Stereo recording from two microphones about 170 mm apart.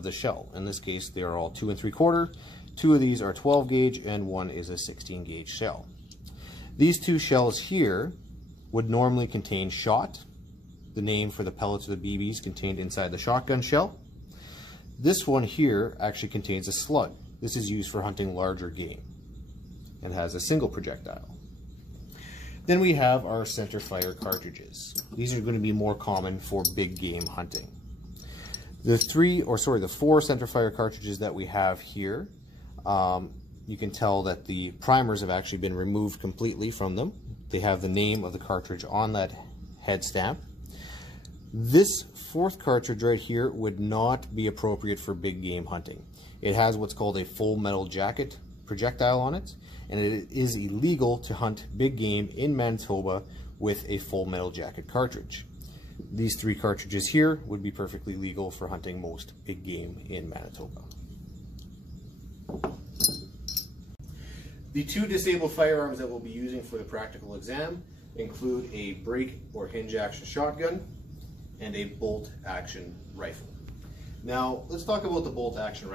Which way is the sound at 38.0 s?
30° left (ahead or behind).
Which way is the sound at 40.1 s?
25° left (ahead or behind).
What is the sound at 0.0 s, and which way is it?
Speech, 25° left (ahead or behind).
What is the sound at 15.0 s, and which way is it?
Speech, 25° left (ahead or behind).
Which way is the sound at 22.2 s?
40° left (ahead or behind).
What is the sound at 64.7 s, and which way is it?
Speech, 10° right (ahead or behind).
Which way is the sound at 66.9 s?
10° right (ahead or behind).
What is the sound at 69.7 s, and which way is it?
A man's voice, 10° right (ahead or behind).